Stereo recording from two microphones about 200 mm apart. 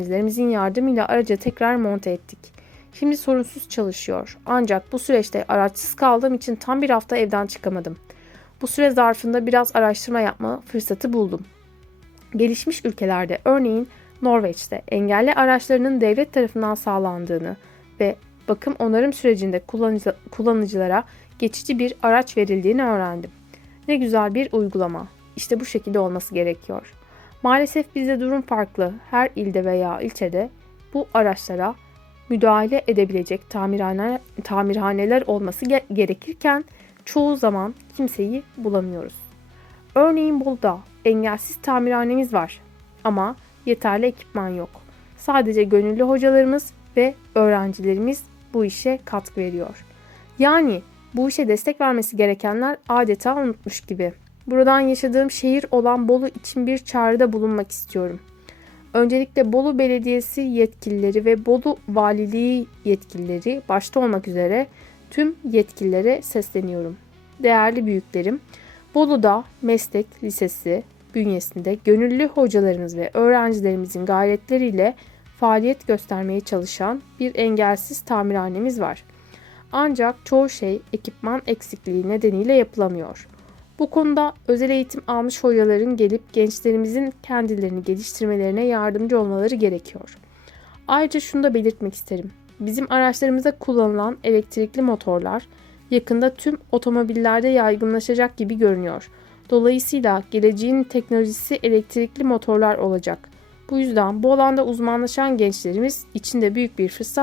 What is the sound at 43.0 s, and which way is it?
A woman's voice, 10° left (ahead or behind).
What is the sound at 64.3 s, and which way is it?
Speech, 15° left (ahead or behind).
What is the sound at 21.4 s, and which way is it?
A woman's voice, 5° left (ahead or behind).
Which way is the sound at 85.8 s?
20° left (ahead or behind).